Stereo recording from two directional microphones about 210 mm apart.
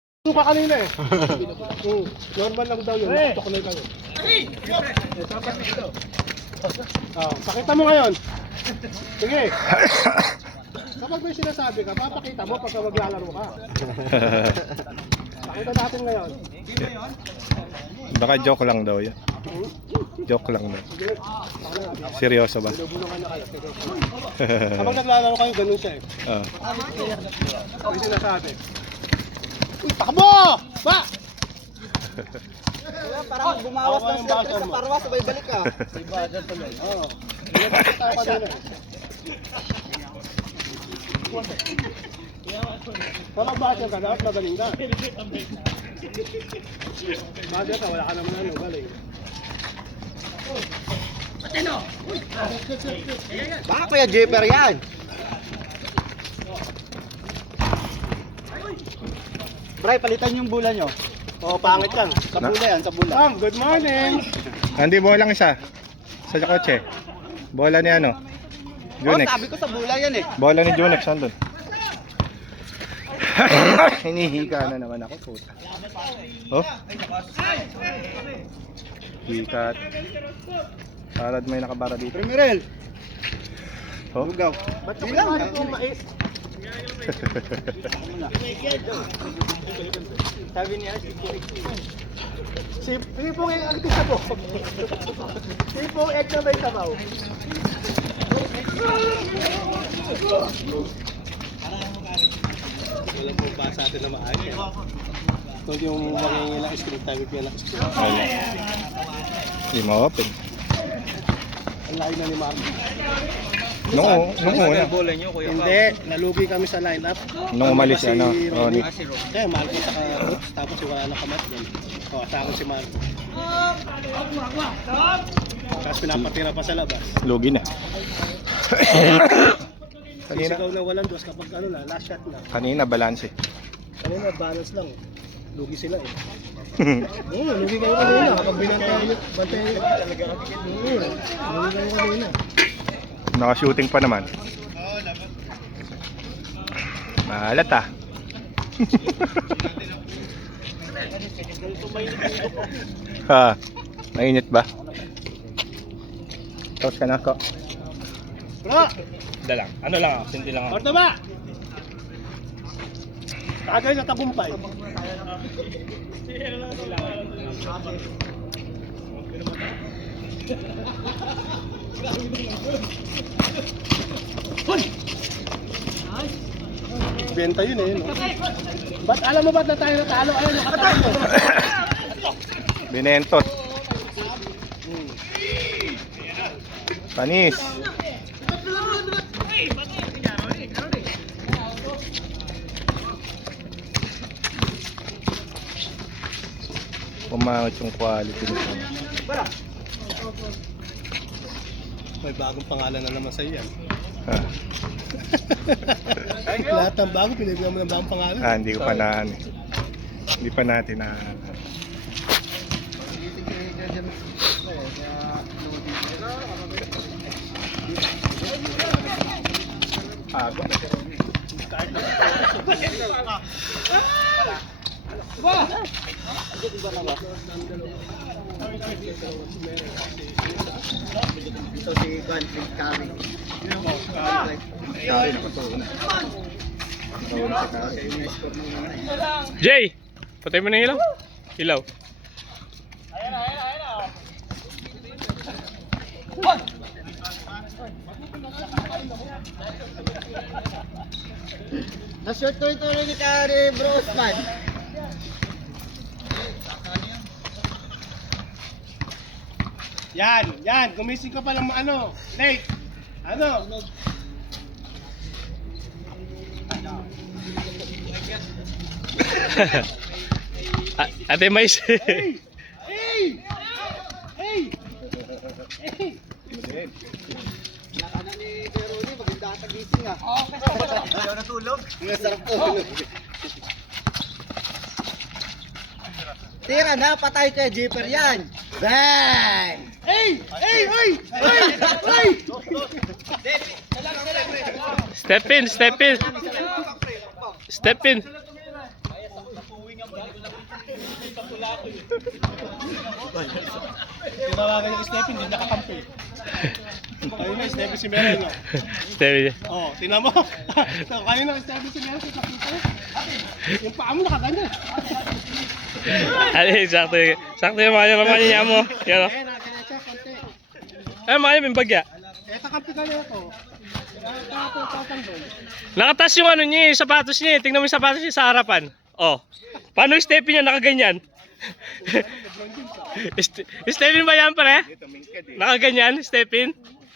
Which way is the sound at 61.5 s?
20° left (ahead or behind).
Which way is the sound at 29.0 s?
50° left (ahead or behind).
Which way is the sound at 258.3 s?
55° right (ahead or behind).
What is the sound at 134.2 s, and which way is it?
Speech, 45° left (ahead or behind).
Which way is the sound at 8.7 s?
10° left (ahead or behind).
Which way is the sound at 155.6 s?
25° right (ahead or behind).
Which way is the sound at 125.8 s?
35° left (ahead or behind).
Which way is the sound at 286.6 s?
55° right (ahead or behind).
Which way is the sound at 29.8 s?
20° left (ahead or behind).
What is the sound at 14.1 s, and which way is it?
Speech, 50° left (ahead or behind).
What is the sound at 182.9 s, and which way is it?
Speech, 10° left (ahead or behind).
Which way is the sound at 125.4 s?
5° right (ahead or behind).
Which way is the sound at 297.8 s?
5° left (ahead or behind).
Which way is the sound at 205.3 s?
40° left (ahead or behind).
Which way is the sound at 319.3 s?
50° left (ahead or behind).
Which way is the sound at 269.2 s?
45° left (ahead or behind).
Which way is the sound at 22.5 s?
40° left (ahead or behind).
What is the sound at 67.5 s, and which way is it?
Speech, 45° left (ahead or behind).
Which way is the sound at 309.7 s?
35° left (ahead or behind).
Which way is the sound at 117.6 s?
30° left (ahead or behind).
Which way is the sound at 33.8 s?
20° left (ahead or behind).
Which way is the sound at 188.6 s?
15° left (ahead or behind).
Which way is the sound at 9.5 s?
20° right (ahead or behind).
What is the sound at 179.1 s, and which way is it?
Speech, 20° left (ahead or behind).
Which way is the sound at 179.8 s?
25° left (ahead or behind).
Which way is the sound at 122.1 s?
40° left (ahead or behind).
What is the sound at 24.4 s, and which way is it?
A man's voice, 45° left (ahead or behind).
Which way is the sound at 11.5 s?
50° left (ahead or behind).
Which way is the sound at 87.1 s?
5° left (ahead or behind).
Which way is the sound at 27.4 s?
40° left (ahead or behind).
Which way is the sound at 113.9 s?
35° left (ahead or behind).